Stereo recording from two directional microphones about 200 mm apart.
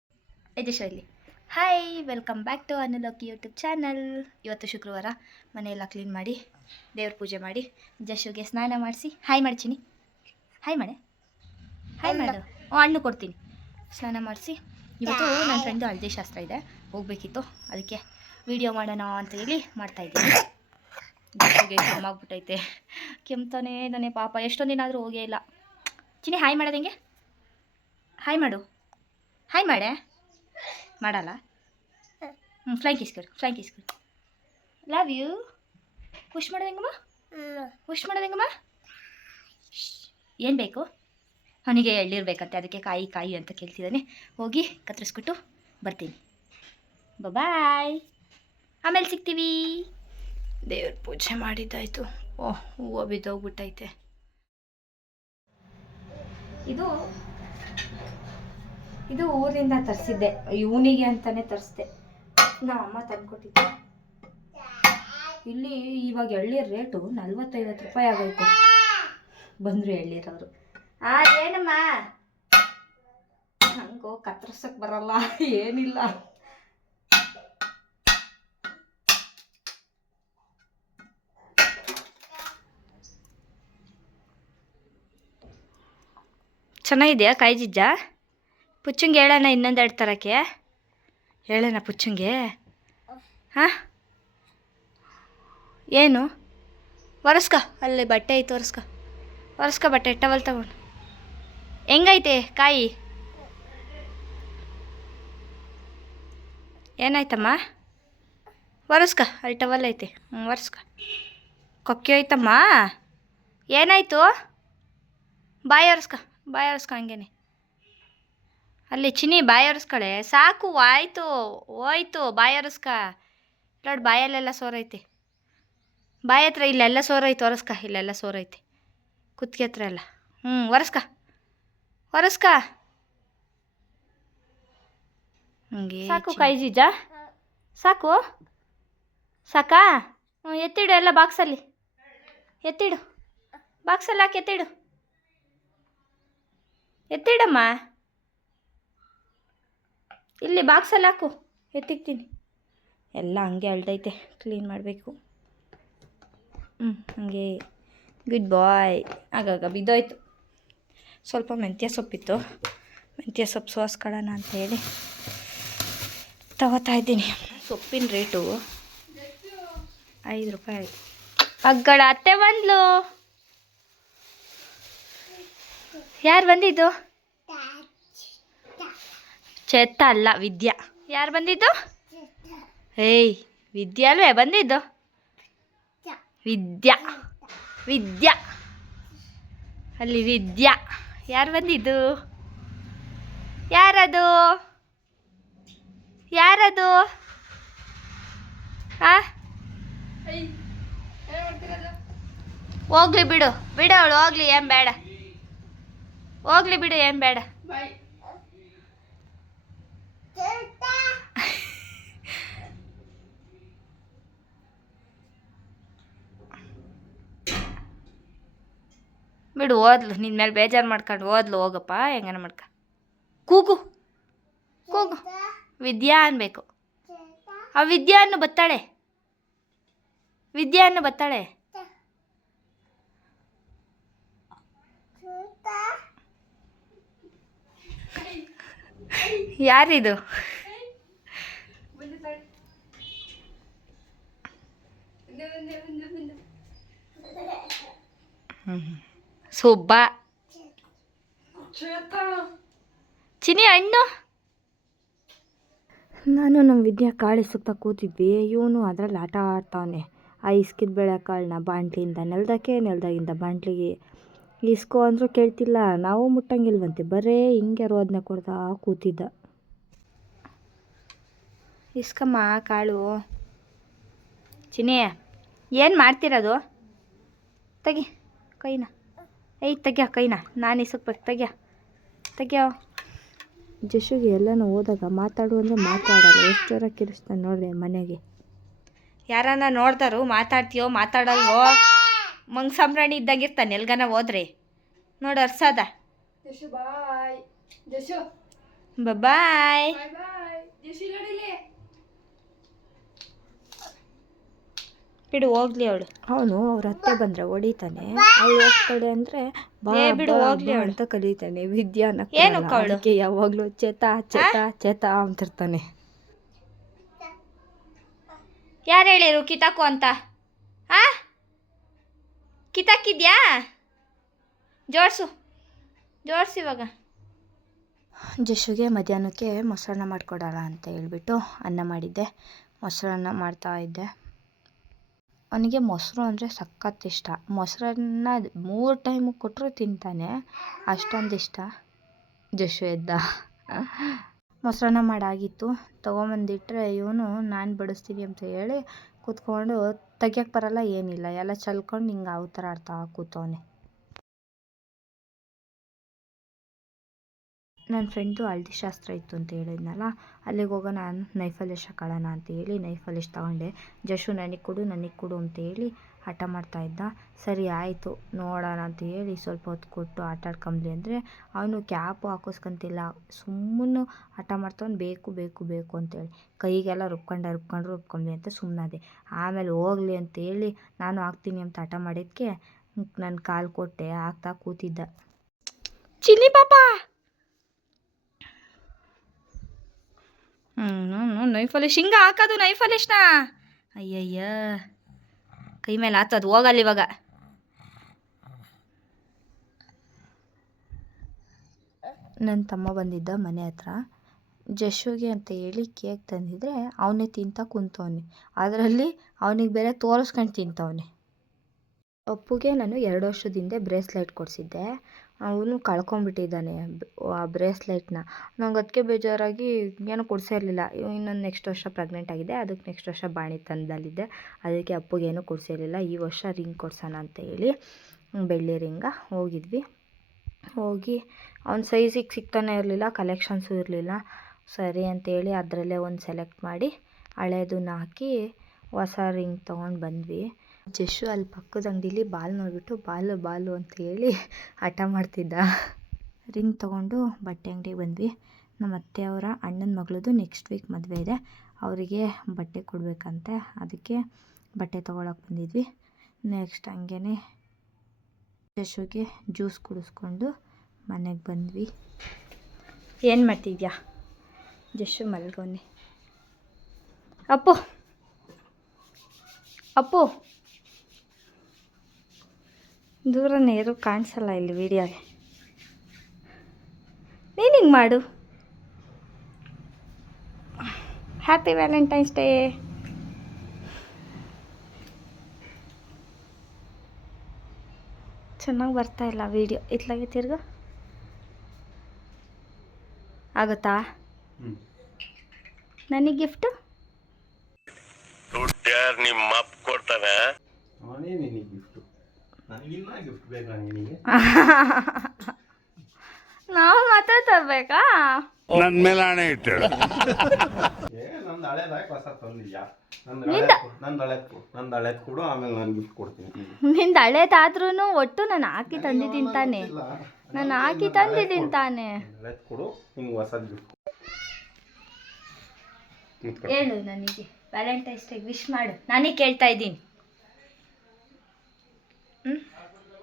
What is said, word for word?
ಇದೆ ಶೈಲಿ. Hi welcome back to ಅನುಲಕ್ಕಿ YouTube channel. ಇವತ್ತು ಶುಕ್ರವಾರ ಮನೆಯೆಲ್ಲ ಕ್ಲೀನ್ ಮಾಡಿ ದೇವ್ರ ಪೂಜೆ ಮಾಡಿ ಜಶುಗೆ ಸ್ನಾನ ಮಾಡಿಸಿ ಹಾಯ್ ಮಾಡ್ತೀನಿ. ಹಾಯ್ ಮಾಡೆ ಹಾಯ್ ಮಾಡು. ಹ್ಞೂ ಹಣ್ಣು ಕೊಡ್ತೀನಿ. ಸ್ನಾನ ಮಾಡಿಸಿ ಇವತ್ತು ನನ್ನ ಫ್ರೆಂಡು ಹಳದಿ ಶಾಸ್ತ್ರ ಇದೆ, ಹೋಗಬೇಕಿತ್ತು. ಅದಕ್ಕೆ ವಿಡಿಯೋ ಮಾಡೋಣ ಅಂತ ಹೇಳಿ ಮಾಡ್ತಾಯಿದ್ದೀನಿ. ಜಶುಗೆ ಕೆಮ್ಮಾಗ್ಬಿಟ್ಟೈತೆ, ಕೆಮ್ತಾನೇ ಇದ್ದಾನೆ ಪಾಪ. ಎಷ್ಟೊಂದು ದಿನ ಆದರೂ ಹೋಗೇ ಇಲ್ಲ. ಚಿನ್ನಿ ಹಾಯ್ ಮಾಡೋದಂಗೆ ಹಾಯ್ ಮಾಡು. ಹಾಯ್ ಮಾಡೆ ಮಾಡಲ್ಲ. ಹ್ಞೂ ಫ್ಲೈಂಗ್ ಕಿಸ್ಕರ್ ಫ್ಲೈಂಗ್ ಕಿಸ್ಕರ್ ಲವ್ ಯು. ಹುಷ್ ಮಾಡೋದಂಗಮ್ಮ ಹುಷ್ ಮಾಡೋದಂಗಮ್ಮ. ಏನು ಬೇಕು ಅವನಿಗೆ? ಎಳ್ಳಿರ್ಬೇಕಂತೆ, ಅದಕ್ಕೆ ಕಾಯಿ ಕಾಯಿ ಅಂತ ಕೇಳ್ತಿದ್ದಾನೆ. ಹೋಗಿ ಕತ್ತರಿಸ್ಬಿಟ್ಟು ಬರ್ತೀನಿ. ಬಾಯ್, ಆಮೇಲೆ ಸಿಗ್ತೀವಿ. ದೇವ್ರ ಪೂಜೆ ಮಾಡಿದ್ದಾಯಿತು. ಓಹ್ ಹೂವು ಬಿದ್ದೋಗ್ಬಿಟ್ಟೈತೆ. ಇದು ಇದು ಊರಿಂದ ತರಿಸಿದ್ದೆ, ಇವನಿಗೆ ಅಂತಲೇ ತರಿಸಿದೆ. ನಮ್ಮ ಅಮ್ಮ ತಂದುಕೊಟ್ಟಿದ್ದೆ. ಇಲ್ಲಿ ಇವಾಗ ಎಳ್ನೀರು ರೇಟು ನಲ್ವತ್ತೈವತ್ತು ರೂಪಾಯಿ ಆಗೈತೆ. ಬಂದರು ಎಳ್ನೀರವರು. ಆ ಏನಮ್ಮ ಹಂಗೋ ಕತ್ತರಿಸೋಕ್ಕೆ ಬರಲ್ಲ, ಏನಿಲ್ಲ. ಚೆನ್ನಾಗಿದೆಯಾ ಕಾಯಿ ಜಿಜ್ಜ? ಪುಚ್ಚಂಗೆ ಹೇಳೋಣ ಇನ್ನೊಂದೆರಡು ತರಕ್ಕೆ. ಹೇಳೋಣ ಪುಚ್ಚಂಗೆ. ಹಾಂ ಏನು ಒರೆಸ್ಕ, ಅಲ್ಲಿ ಬಟ್ಟೆ ಐತೆ ಒರೆಸ್ಕ ಒರೆಸ್ಕ ಬಟ್ಟೆ ಟವಲ್ ತಗೊಂಡು. ಹೆಂಗೈತೆ ಕಾಯಿ? ಏನಾಯ್ತಮ್ಮ? ಒರೆಸ್ಕ, ಅಲ್ಲಿ ಟವಲ್ ಐತೆ. ಹ್ಞೂ ಒರೆಸ್ಕ. ಕೊಕ್ಕೆ ಹೋಯ್ತಮ್ಮ. ಏನಾಯಿತು? ಬಾಯಿ ಒರೆಸ್ಕ ಬಾಯಿ ಒರೆಸ್ಕ ಹಂಗೇನೆ. ಅಲ್ಲಿ ಚಿನ್ನಿ ಬಾಯಿ ಒರೆಸ್ಕಳೆ. ಸಾಕು ಆಯಿತು ಹೋಯ್ತು. ಬಾಯಿ ಒರೆಸ್ಕ. ನೋಡಿ ಬಾಯಲ್ಲೆಲ್ಲ ಸೋರೈತೆ. ಬಾಯಿ ಹತ್ರ ಇಲ್ಲೆಲ್ಲ ಸೋರೈತೆ. ಒರೆಸ್ಕ, ಇಲ್ಲೆಲ್ಲ ಸೋರೈತೆ ಕುತ್ತಿಗೆ ಹತ್ರ ಎಲ್ಲ. ಹ್ಞೂ ಒರೆಸ್ಕ ಒರೆಸ್ಕ. ಹಂಗೆ ಸಾಕು ಕಾಯಿ ಜಿಜ್ಜ? ಸಾಕು ಸಾಕಾ? ಹ್ಞೂ ಎತ್ತಿಡು ಎಲ್ಲ ಬಾಕ್ಸಲ್ಲಿ ಎತ್ತಿಡು. ಬಾಕ್ಸಲ್ಲಿ ಹಾಕಿ ಎತ್ತಿಡು ಎತ್ತಿಡಮ್ಮ. ಇಲ್ಲಿ ಬಾಕ್ಸಲ್ಲಿ ಹಾಕು, ಎತ್ತಿಕ್ತೀನಿ. ಎಲ್ಲ ಹಂಗೆ ಅಲ್ಟೈತೆ, ಕ್ಲೀನ್ ಮಾಡಬೇಕು. ಹ್ಞೂ ಹಾಗೆ ಗುಡ್ ಬಾಯ್. ಆಗಾಗ ಬಿದ್ದೋಯ್ತು. ಸ್ವಲ್ಪ ಮೆಂತ್ಯ ಸೊಪ್ಪಿತ್ತು, ಮೆಂತ್ಯ ಸೊಪ್ಪು ಸೋಸ್ಕೊಳ್ಳೋಣ ಅಂತೇಳಿ ತಗೋತಾ ಇದ್ದೀನಿ. ಸೊಪ್ಪಿನ ರೇಟು ಐದು ರೂಪಾಯಿ ಆಯಿತು. ಅಗ್ಗಳ ಅತ್ತೆ ಬಂದ್ಲು. ಯಾರು ಬಂದಿದ್ದು? ಚೇತ ಅಲ್ಲ, ವಿದ್ಯಾ. ಯಾರು ಬಂದಿದ್ದು? ಏಯ್ ವಿದ್ಯಾ ಅಲ್ವೇ ಬಂದಿದ್ದು? ವಿದ್ಯಾ ವಿದ್ಯಾ ಅಲ್ಲಿ ವಿದ್ಯಾ. ಯಾರು ಬಂದಿದ್ದು? ಯಾರದು ಯಾರದು? ಆ ಹೋಗ್ಲಿ ಬಿಡು ಬಿಡು ಅವಳು ಹೋಗ್ಲಿ, ಏನು ಬೇಡ. ಹೋಗ್ಲಿ ಬಿಡು, ಏನು ಬೇಡ. ಬಿಡು ಓದ್ಲು. ನಿನ್ನ ಮೇಲೆ ಬೇಜಾರು ಮಾಡ್ಕೊಂಡು ಓದ್ಲು. ಹೋಗಪ್ಪ ಹೆಂಗನ ಮಾಡ್ಕ. ಕೂಗು ಕೂಗು. ವಿದ್ಯಾ ಅನ್ಬೇಕು. ಆ ವಿದ್ಯಾ ಅನ್ನು ಬತ್ತಾಳೆ. ವಿದ್ಯಾ ಅನ್ನು ಬತ್ತಾಳೆ. ಯಾರಿದು? ಸುಬ್ಬ. ಚಿನಿ ಹಣ್ಣು. ನಾನು ನಮ್ಮ ವಿದ್ಯಾ ಕಾಳಿ ಸುತ್ತ ಕೂತಿದ್ವಿ. ಇವನು ಅದರಲ್ಲಿ ಆಟ ಆಡ್ತಾವನೆ. ಆ ಇಸ್ಕಿದ ಬೇಳೆ ಕಾಳನ್ನ ಬಾಂಟ್ಲಿಂದ ನೆಲ್ದಕ್ಕೆ, ನೆಲ್ದಾಗಿಂದ ಬಾಂಟ್ಲಿಗೆ ಇಸ್ಕೋ ಅಂದರೂ ಕೇಳ್ತಿಲ್ಲ. ನಾವು ಮುಟ್ಟಂಗಿಲ್ವಂತೆ, ಬರೇ ಹಿಂಗೆ ರೋದನೆ ಕೊಡ್ತಾ ಕೂತಿದ್ದ. ಇಸ್ಕಮ್ಮ ಕಾಳು. ಚಿನಿ ಏನು ಮಾಡ್ತಿರೋದು? ತೆಗಿ ಕೈನ. ಏಯ್ ತೆಗ್ಯ ಕೈನ, ನಾನು ಇಸಕ್ಬೇಕು. ತೆಗ್ಯ ತೆಗ್ಯ. ಜಶುಗೆ ಎಲ್ಲನೂ ಹೋದಾಗ ಮಾತಾಡು ಅಂದರೆ ಮಾತಾಡಲ್ಲ. ಎಷ್ಟು ಜೋರ ಕಿರಿಸ್ತಾನೆ ನೋಡ್ರಿ ಮನೆಗೆ. ಯಾರನ್ನ ನೋಡ್ದಾರು ಮಾತಾಡ್ತೀಯೋ ಮಾತಾಡಲ್ವೋ ಮಂಗ್ ಸಂಭ್ರಾಣಿ ಇದ್ದಂಗಿರ್ತಾನೆ ಎಲ್ಗನ ಹೋದ್ರೆ. ನೋಡಿ ಅರ್ಸದ. ಬಾಯ್. ಬಿಡು ಹೋಗ್ಲಿ ಅವಳು. ಅವನು ಅವ್ರ ಅತ್ತೆ ಬಂದರೆ ಹೊಡಿತಾನೆ. ಅವಳು ಹೋಗ್ತಾಳೆ ಅಂದರೆ ಬಿಡು ಹೋಗ್ಲಿ ಅಂತ ಕಲಿತಾನೆ. ವಿದ್ಯಾನ ಏನಕ್ಕೆ ಯಾವಾಗಲೂ ಚೇತಾ ಚೇತಾ ಚೇತಾ ಅಂತಿರ್ತಾನೆ. ಯಾರು ಹೇಳಿರು ಕಿತಾಕು ಅಂತ? ಆ ಕಿತಾಕಿದ್ಯಾ? ಜೋಡಿಸು ಜೋಡಿಸು ಇವಾಗ. ಜಶುಗೆ ಮಧ್ಯಾಹ್ನಕ್ಕೆ ಮೊಸರನ್ನ ಮಾಡಿಕೊಡೋಣ ಅಂತ ಹೇಳ್ಬಿಟ್ಟು ಅನ್ನ ಮಾಡಿದ್ದೆ. ಮೊಸರನ್ನ ಮಾಡ್ತಾಯಿದ್ದೆ. ಅವನಿಗೆ ಮೊಸರು ಅಂದರೆ ಸಖತ್ ಇಷ್ಟ. ಮೊಸರನ್ನ ಮೂರು ಟೈಮು ಕೊಟ್ಟರು ತಿಂತಾನೆ, ಅಷ್ಟೊಂದು ಇಷ್ಟ. ಜಶು ಎದ್ದ. ಮೊಸರನ್ನ ಮಾಡಾಗಿತ್ತು, ತೊಗೊಂಬಂದಿಟ್ರೆ ಇವನು ನಾನು ಬಡಿಸ್ತೀನಿ ಅಂತ ಹೇಳಿ ಕೂತ್ಕೊಂಡು ತೆಗಿಯೋಕ್ಕೆ ಬರಲ್ಲ ಏನಿಲ್ಲ, ಎಲ್ಲ ಚಲ್ಕೊಂಡು ಹಿಂಗೆ ಯಾವ ಥರ ಆಡ್ತಾ ಕೂತವನೆ. ನನ್ನ ಫ್ರೆಂಡು ಹಳದಿ ಶಾಸ್ತ್ರ ಇತ್ತು ಅಂತ ಹೇಳಿದ್ನಲ್ಲ, ಅಲ್ಲಿಗೆ ಹೋಗೋಣ ನಾನು ನೈಫಲ್ ಎಶ್ ಹಾಕೊಳ್ಳೋಣ ಅಂತ ಹೇಳಿ ನೈಫಲ್ ಎಶ್ ತೊಗೊಂಡೆ. ಜಶು ನನಗೆ ಕೊಡು ನನಗೆ ಕೊಡು ಅಂತ ಹೇಳಿ ಹಠ ಮಾಡ್ತಾಯಿದ್ದ. ಸರಿ ಆಯಿತು ನೋಡೋಣ ಅಂತ ಹೇಳಿ ಸ್ವಲ್ಪ ಹೊತ್ತು ಕೊಟ್ಟು ಆಟ ಆಡ್ಕೊಂಬ್ಲಿ ಅಂದರೆ ಅವನು ಕ್ಯಾಪು ಹಾಕೋಸ್ಕೊಂತಿಲ್ಲ, ಸುಮ್ಮನೆ ಹಠ ಮಾಡ್ತಾವನು ಬೇಕು ಬೇಕು ಬೇಕು ಅಂತೇಳಿ. ಕೈಗೆಲ್ಲ ರುಬ್ಕೊಂಡು ರುಬ್ಕೊಂಡು ರುಬ್ಕೊಂಬ್ಲಿ ಅಂತ ಸುಮ್ಮನಾದೆ. ಆಮೇಲೆ ಹೋಗಲಿ ಅಂತೇಳಿ ನಾನು ಹಾಕ್ತೀನಿ ಅಂತ ಹಠ ಮಾಡಿದ್ದಕ್ಕೆ ನನ್ನ ಕಾಲು ಕೊಟ್ಟೆ, ಹಾಕ್ತಾ ಕೂತಿದ್ದ. ಚಿನ್ನಿ ಪಾಪ ಹ್ಞೂ ನೈಫಲ್ಲಿ ಹಿಂಗ ಹಾಕೋದು ನೈಫಲ್ಲಿ ಎಷ್ಟನ ಅಯ್ಯಯ್ಯ ಕೈ ಮೇಲೆ ಆತದು. ಹೋಗಲ್ಲ ಇವಾಗ. ನನ್ನ ತಮ್ಮ ಬಂದಿದ್ದ ಮನೆ ಹತ್ರ. ಜಶುಗೆ ಅಂತ ಹೇಳಿ ಕೇಕ್ ತಂದಿದ್ರೆ ಅವನೇ ತಿಂತ ಕುಂತವನೆ. ಅದರಲ್ಲಿ ಅವನಿಗೆ ಬೇರೆ ತೋರಿಸ್ಕೊಂಡು ತಿಂತವನೆ. ಅಪ್ಪುಗೆ ನಾನು ಎರಡು ವರ್ಷದ ಹಿಂದೆ ಬ್ರೇಸ್ಲೈಟ್ ಕೊಡಿಸಿದ್ದೆ. ಅವನು ಕಳ್ಕೊಂಬಿಟ್ಟಿದ್ದಾನೆ ಆ ಬ್ರೇಸ್ಲೈಟ್ನ. ನಂಗೆ ಅದಕ್ಕೆ ಬೇಜಾರಾಗಿ ಏನೋ ಕೊಡಿಸೇ ಇರಲಿಲ್ಲ. ಇನ್ನೊಂದು ನೆಕ್ಸ್ಟ್ ವರ್ಷ ಪ್ರೆಗ್ನೆಂಟ್ ಆಗಿದೆ, ಅದಕ್ಕೆ ನೆಕ್ಸ್ಟ್ ವರ್ಷ ಬಾಣಿತನದಲ್ಲಿದ್ದೆ, ಅದಕ್ಕೆ ಅಪ್ಪುಗೇನು ಕೊಡಿಸಿರಲಿಲ್ಲ. ಈ ವರ್ಷ ರಿಂಗ್ ಕೊಡ್ಸೋಣ ಅಂತ ಹೇಳಿ ಬೆಳ್ಳಿ ರಿಂಗ ಹೋಗಿದ್ವಿ. ಹೋಗಿ ಅವ್ನ ಸೈಜಿಗೆ ಸಿಗ್ತಾನೆ ಇರಲಿಲ್ಲ, ಕಲೆಕ್ಷನ್ಸು ಇರಲಿಲ್ಲ. ಸರಿ ಅಂತೇಳಿ ಅದರಲ್ಲೇ ಒಂದು ಸೆಲೆಕ್ಟ್ ಮಾಡಿ ಹಳೇದನ್ನ ಹಾಕಿ ಹೊಸ ರಿಂಗ್ ತೊಗೊಂಡು ಬಂದ್ವಿ. ಜಶು ಅಲ್ಲಿ ಪಕ್ಕದ ಅಂಗಡೀಲಿ ಬಾಲ್ ನೋಡಿಬಿಟ್ಟು ಬಾಲು ಬಾಲು ಅಂತ ಹೇಳಿ ಹಠ ಮಾಡ್ತಿದ್ದ. ರಿಂಗ್ ತೊಗೊಂಡು ಬಟ್ಟೆ ಅಂಗಡಿಗೆ ಬಂದ್ವಿ. ನಮ್ಮ ಅತ್ತೆಯವರ ಅಣ್ಣನ ಮಗಳದು ನೆಕ್ಸ್ಟ್ ವೀಕ್ ಮದುವೆ ಇದೆ, ಅವರಿಗೆ ಬಟ್ಟೆ ಕೊಡಬೇಕಂತೆ, ಅದಕ್ಕೆ ಬಟ್ಟೆ ತೊಗೊಳಕ್ಕೆ ಬಂದಿದ್ವಿ. ನೆಕ್ಸ್ಟ್ ಹಂಗೇ ಜಶುಗೆ ಜ್ಯೂಸ್ ಕುಡಿಸ್ಕೊಂಡು ಮನೆಗೆ ಬಂದ್ವಿ. ಏನು ಮಾಡ್ತಿದ್ಯಾ ಜಶು? ಮಲ್ಗೋನೆ. ಅಪ್ಪು ಅಪ್ಪು ದೂರ ನೀರು ಕಾಣಿಸಲ್ಲ ಇಲ್ಲಿ ವಿಡಿಯೋಗೆ. ನೀನು ಹಿಂಗೆ ಮಾಡು. Happy Valentine's day. ಚೆನ್ನಾಗಿ ಬರ್ತಾಯಿಲ್ಲ ವಿಡಿಯೋ. ಇತ್ಲಾಗೆ ತಿರ್ಗ ಆಗುತ್ತಾ? ನನಗೆ ಗಿಫ್ಟು ನಿಮ್ಮ ಅಪ್ಪ ಕೊಡ್ತಾನೆ. ನಾವು ಮಾತ್ರ ತರ್ಬೇಕಾ? ನನ್ನ ಮೇಲೆ ಹಣೆ ಇಟ್ಟು ನಿಂದ ಹಳೇದಾದ್ರೂ ಒಟ್ಟು ನಾನು ಹಾಕಿ ತಂದಿದ್ದೀನಿ ತಾನೆ, ನಾನು ಹಾಕಿ ತಂದಿದ್ದೀನಿ ತಾನೆ. ಹೇಳು ನನಗೆ ವ್ಯಾಲೆಂಟೈನ್ಸ್ ಡೇ ವಿಶ್ ಮಾಡು, ನಾನೇ ಕೇಳ್ತಾ ಇದ್ದೀನಿ. ಹ್ಞೂ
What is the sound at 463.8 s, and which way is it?
Speech, 5° right (ahead or behind).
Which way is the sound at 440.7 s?
20° right (ahead or behind).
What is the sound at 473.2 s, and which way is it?
Speech, centre (ahead or behind).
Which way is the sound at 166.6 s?
10° left (ahead or behind).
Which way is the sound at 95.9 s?
10° left (ahead or behind).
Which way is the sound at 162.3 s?
10° left (ahead or behind).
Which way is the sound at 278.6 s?
10° right (ahead or behind).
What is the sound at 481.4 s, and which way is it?
Speech, 5° right (ahead or behind).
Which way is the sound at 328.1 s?
20° right (ahead or behind).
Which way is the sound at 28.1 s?
5° left (ahead or behind).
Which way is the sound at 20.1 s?
15° left (ahead or behind).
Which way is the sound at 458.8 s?
20° right (ahead or behind).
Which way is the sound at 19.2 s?
15° left (ahead or behind).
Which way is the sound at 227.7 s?
5° left (ahead or behind).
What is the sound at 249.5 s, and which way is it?
A woman's voice, centre (ahead or behind).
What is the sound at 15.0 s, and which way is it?
A child's voice, 15° left (ahead or behind).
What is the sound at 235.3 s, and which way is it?
Child singing, 10° left (ahead or behind).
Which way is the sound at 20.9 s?
15° left (ahead or behind).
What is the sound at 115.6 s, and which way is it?
A woman's voice, 5° left (ahead or behind).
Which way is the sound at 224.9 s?
15° left (ahead or behind).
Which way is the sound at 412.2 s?
15° right (ahead or behind).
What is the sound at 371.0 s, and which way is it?
Speech, 15° right (ahead or behind).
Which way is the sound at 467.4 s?
Centre (ahead or behind).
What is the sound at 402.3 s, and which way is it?
Speech, 20° right (ahead or behind).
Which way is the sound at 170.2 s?
Centre (ahead or behind).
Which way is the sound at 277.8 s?
10° right (ahead or behind).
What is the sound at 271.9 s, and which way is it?
Speech, 20° right (ahead or behind).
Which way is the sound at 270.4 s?
5° right (ahead or behind).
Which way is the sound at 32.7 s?
Centre (ahead or behind).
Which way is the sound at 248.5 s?
Centre (ahead or behind).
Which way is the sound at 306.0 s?
30° right (ahead or behind).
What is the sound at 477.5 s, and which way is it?
Speech, 5° right (ahead or behind).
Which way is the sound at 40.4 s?
Centre (ahead or behind).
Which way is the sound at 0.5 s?
5° right (ahead or behind).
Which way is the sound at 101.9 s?
5° left (ahead or behind).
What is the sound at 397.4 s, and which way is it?
Dog, 60° left (ahead or behind).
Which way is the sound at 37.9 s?
5° right (ahead or behind).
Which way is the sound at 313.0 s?
30° right (ahead or behind).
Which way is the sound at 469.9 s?
5° right (ahead or behind).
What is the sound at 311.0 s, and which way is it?
A child's voice, 30° right (ahead or behind).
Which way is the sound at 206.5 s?
10° left (ahead or behind).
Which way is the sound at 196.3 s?
Centre (ahead or behind).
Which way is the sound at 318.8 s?
5° left (ahead or behind).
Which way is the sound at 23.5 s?
10° left (ahead or behind).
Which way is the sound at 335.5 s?
20° right (ahead or behind).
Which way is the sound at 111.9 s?
Centre (ahead or behind).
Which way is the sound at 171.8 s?
Centre (ahead or behind).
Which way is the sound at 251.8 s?
10° left (ahead or behind).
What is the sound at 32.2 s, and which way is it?
A child's voice, 15° left (ahead or behind).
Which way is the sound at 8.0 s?
10° right (ahead or behind).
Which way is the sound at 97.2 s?
Centre (ahead or behind).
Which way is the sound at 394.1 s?
Centre (ahead or behind).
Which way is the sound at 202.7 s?
20° left (ahead or behind).